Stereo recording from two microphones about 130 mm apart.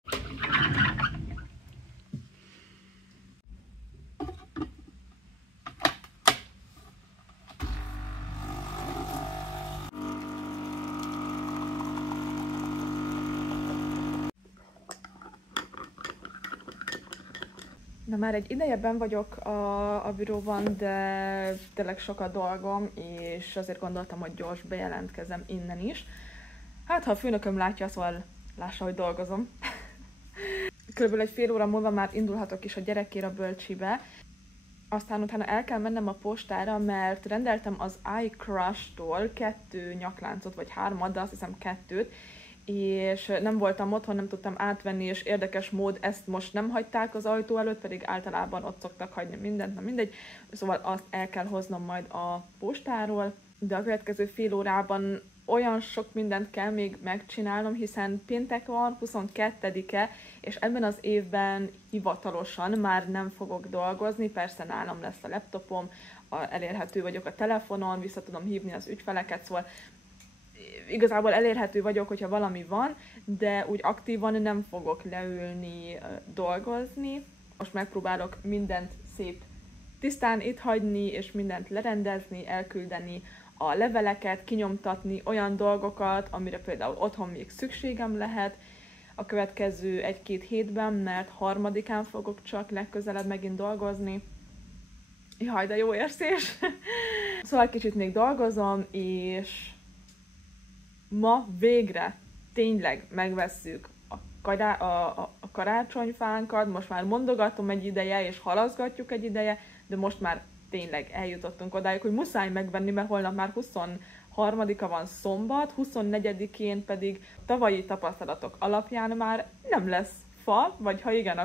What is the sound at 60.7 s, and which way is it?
Speech, 15° left (ahead or behind).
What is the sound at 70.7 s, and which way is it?
Speech, 15° left (ahead or behind).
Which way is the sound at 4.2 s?
20° left (ahead or behind).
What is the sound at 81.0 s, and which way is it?
Speech, 10° left (ahead or behind).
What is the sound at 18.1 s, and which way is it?
Speech, 10° left (ahead or behind).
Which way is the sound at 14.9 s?
35° left (ahead or behind).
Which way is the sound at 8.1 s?
30° left (ahead or behind).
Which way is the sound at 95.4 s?
10° left (ahead or behind).